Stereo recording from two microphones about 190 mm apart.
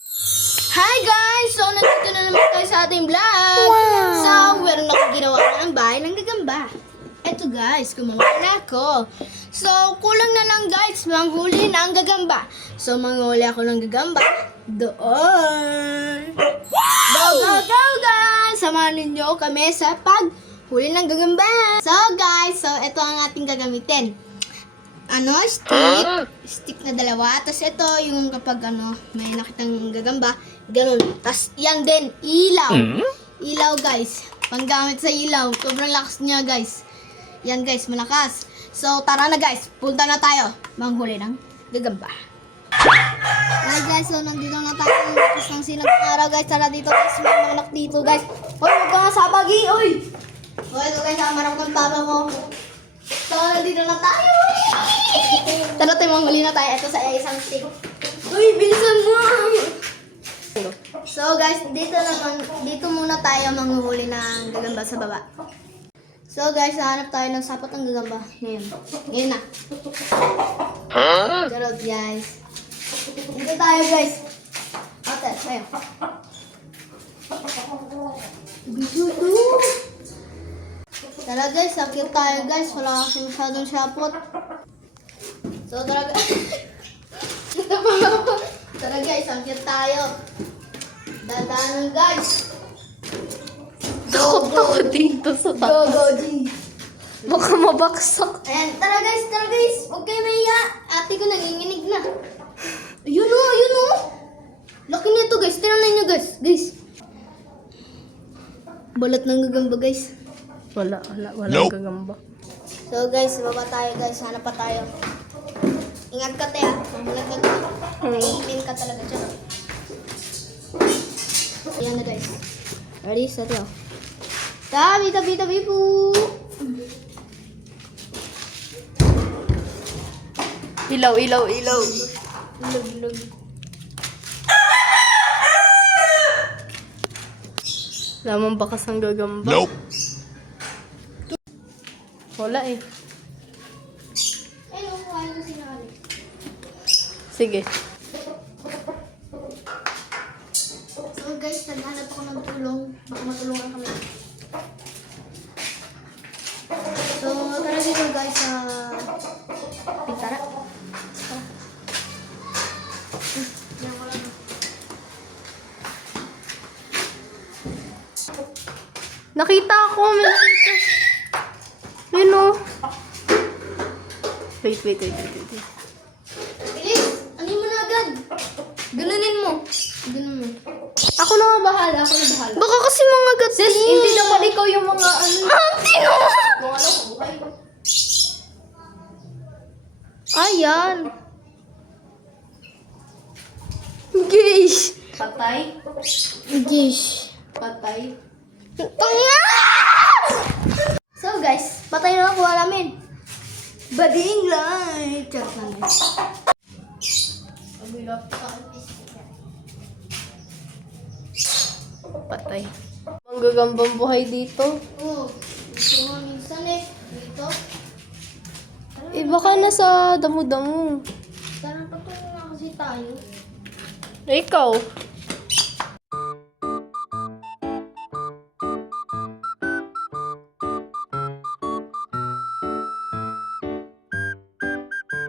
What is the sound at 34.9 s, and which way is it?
Speech, 55° left (ahead or behind).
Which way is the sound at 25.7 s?
Centre (ahead or behind).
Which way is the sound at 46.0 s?
20° left (ahead or behind).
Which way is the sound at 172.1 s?
10° right (ahead or behind).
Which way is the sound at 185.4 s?
5° left (ahead or behind).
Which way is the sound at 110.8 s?
15° right (ahead or behind).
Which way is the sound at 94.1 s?
Centre (ahead or behind).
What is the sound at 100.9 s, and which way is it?
A child's voice, 25° left (ahead or behind).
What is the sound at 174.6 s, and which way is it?
A woman's voice, 10° right (ahead or behind).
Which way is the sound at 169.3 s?
5° right (ahead or behind).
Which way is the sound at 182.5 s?
Centre (ahead or behind).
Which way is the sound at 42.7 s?
Centre (ahead or behind).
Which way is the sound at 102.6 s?
10° left (ahead or behind).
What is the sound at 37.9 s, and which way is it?
A woman's voice, 15° left (ahead or behind).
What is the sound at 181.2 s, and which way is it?
Speech, 15° left (ahead or behind).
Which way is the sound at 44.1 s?
20° left (ahead or behind).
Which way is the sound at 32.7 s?
Centre (ahead or behind).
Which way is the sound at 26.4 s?
40° left (ahead or behind).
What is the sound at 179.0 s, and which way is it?
A child's voice, centre (ahead or behind).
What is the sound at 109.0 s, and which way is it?
A man's voice, 30° left (ahead or behind).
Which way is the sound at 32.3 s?
20° left (ahead or behind).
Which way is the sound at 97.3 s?
15° left (ahead or behind).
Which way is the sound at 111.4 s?
Centre (ahead or behind).